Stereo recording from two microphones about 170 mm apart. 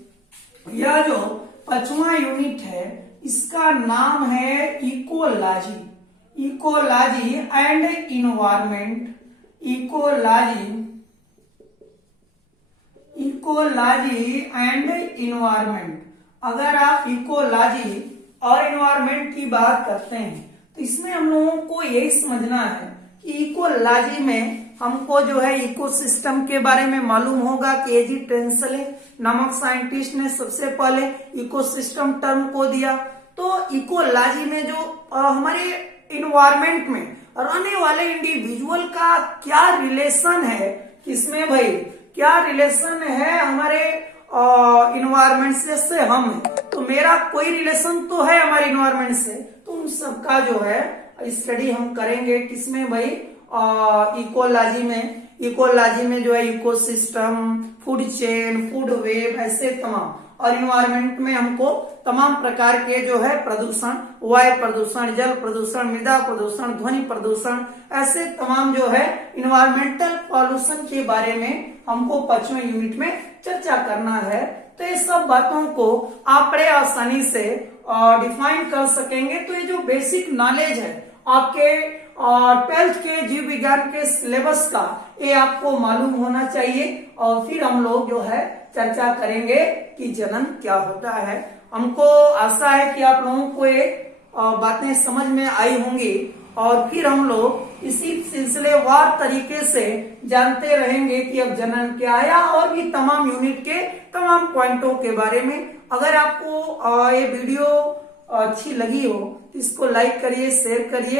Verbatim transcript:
यह जो पांचवा यूनिट है इसका नाम है ecology. Ecology and environment. Ecology ecology and environment. अगर आप इकोलॉजी और इन्वायरमेंट की बात करते हैं तो इसमें हम लोगों को यही समझना है कि इकोलॉजी में हमको जो है इकोसिस्टम के बारे में मालूम होगा कि एजी टेंसले नामक साइंटिस्ट ने सबसे पहले इकोसिस्टम टर्म को दिया। तो इकोलॉजी में जो हमारे इन्वायरमेंट में रहने वाले इंडिविजुअल का क्या रिलेशन है, किसमें भाई क्या रिलेशन है हमारे इन्वायरमेंट से, से हम है। तो मेरा कोई रिलेशन तो है हमारे इन्वायरमेंट से, तो उन सबका जो है स्टडी हम करेंगे किसमें भाई इकोलॉजी में। इकोलॉजी में जो है ecosystem, food chain, food web, ऐसे तमाम, और इन्वायरमेंट में हमको तमाम प्रकार के जो है प्रदूषण, वायु प्रदूषण, जल प्रदूषण, मृदा प्रदूषण, ध्वनि प्रदूषण, ऐसे तमाम जो है इन्वायरमेंटल पॉल्यूशन के बारे में हमको पांचवें यूनिट में चर्चा करना है। तो ये सब बातों को आप बड़े आसानी से डिफाइन कर सकेंगे। तो ये जो बेसिक नॉलेज है आपके ट्वेल्थ के जीव विज्ञान के सिलेबस का, ये आपको मालूम होना चाहिए। और फिर हम लोग जो है चर्चा करेंगे कि जनन क्या होता है। हमको आशा है कि आप लोगों को ये बातें समझ में आई होंगी और फिर हम लोग इसी सिलसिलेवार तरीके से जानते रहेंगे कि अब जनन क्या है और भी तमाम यूनिट के तमाम पॉइंटों के बारे में। अगर आपको ये वीडियो अच्छी लगी हो तो इसको लाइक करिए, शेयर करिए।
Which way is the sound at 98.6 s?
15° right (ahead or behind).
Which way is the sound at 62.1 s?
30° right (ahead or behind).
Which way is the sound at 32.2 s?
15° right (ahead or behind).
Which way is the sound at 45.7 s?
20° right (ahead or behind).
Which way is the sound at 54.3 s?
15° right (ahead or behind).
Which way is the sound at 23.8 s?
10° left (ahead or behind).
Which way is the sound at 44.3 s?
15° right (ahead or behind).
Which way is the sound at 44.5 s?
15° right (ahead or behind).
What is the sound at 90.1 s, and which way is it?
Speech, 15° right (ahead or behind).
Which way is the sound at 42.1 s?
10° right (ahead or behind).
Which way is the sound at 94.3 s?
25° right (ahead or behind).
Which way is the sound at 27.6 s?
15° right (ahead or behind).